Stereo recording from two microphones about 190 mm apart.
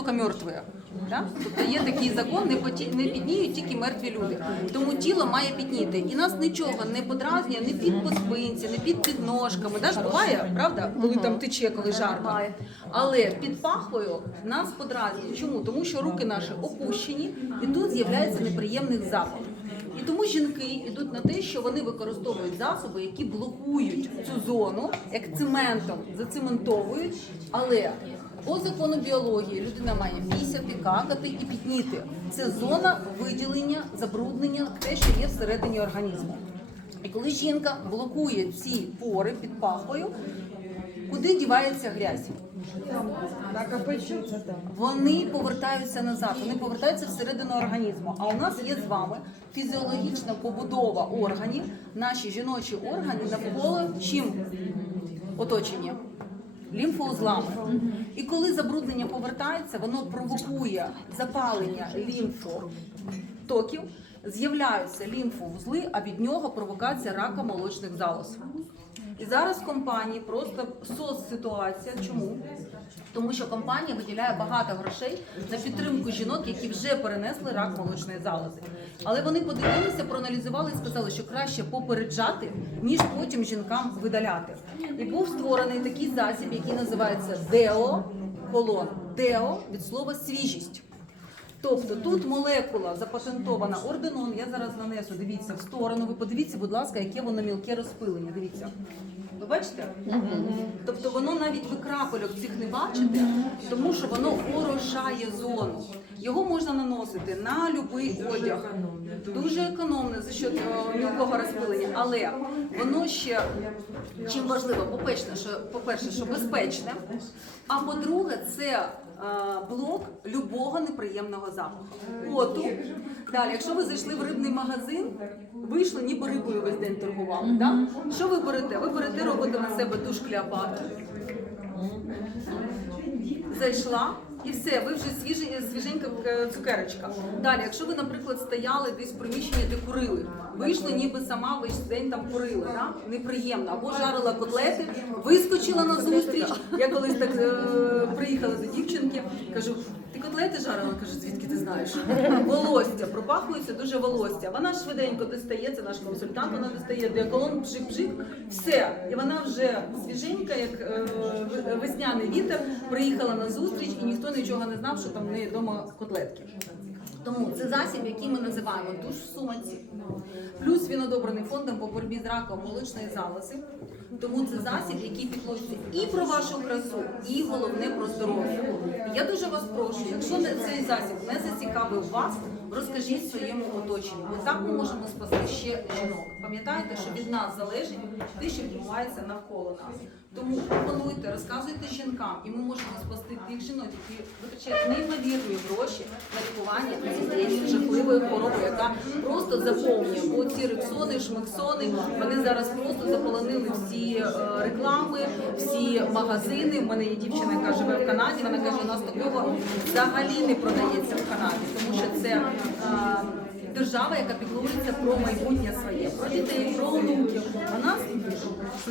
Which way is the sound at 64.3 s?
15° left (ahead or behind).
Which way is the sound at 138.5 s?
5° left (ahead or behind).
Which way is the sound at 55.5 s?
10° left (ahead or behind).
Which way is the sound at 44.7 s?
15° left (ahead or behind).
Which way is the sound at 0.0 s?
5° right (ahead or behind).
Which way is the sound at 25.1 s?
10° left (ahead or behind).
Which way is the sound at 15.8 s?
5° left (ahead or behind).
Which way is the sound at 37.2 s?
15° left (ahead or behind).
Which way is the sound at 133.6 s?
10° left (ahead or behind).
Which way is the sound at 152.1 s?
10° right (ahead or behind).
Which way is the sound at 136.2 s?
5° left (ahead or behind).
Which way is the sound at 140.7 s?
10° left (ahead or behind).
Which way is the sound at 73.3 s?
5° left (ahead or behind).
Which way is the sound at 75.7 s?
5° left (ahead or behind).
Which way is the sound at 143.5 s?
10° left (ahead or behind).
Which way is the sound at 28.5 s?
20° left (ahead or behind).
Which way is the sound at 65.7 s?
10° left (ahead or behind).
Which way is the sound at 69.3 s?
15° left (ahead or behind).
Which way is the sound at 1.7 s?
Centre (ahead or behind).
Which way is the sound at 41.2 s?
15° left (ahead or behind).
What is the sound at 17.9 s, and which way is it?
A woman's voice, 10° left (ahead or behind).